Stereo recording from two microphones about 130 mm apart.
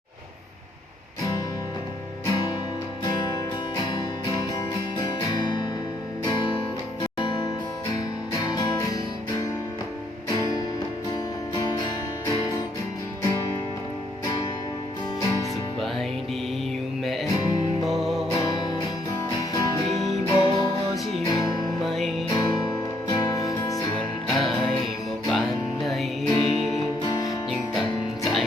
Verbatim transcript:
ส่วนอายบ่ปานใดยังตั้งใจ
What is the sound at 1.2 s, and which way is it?
Music, 30° left (ahead or behind).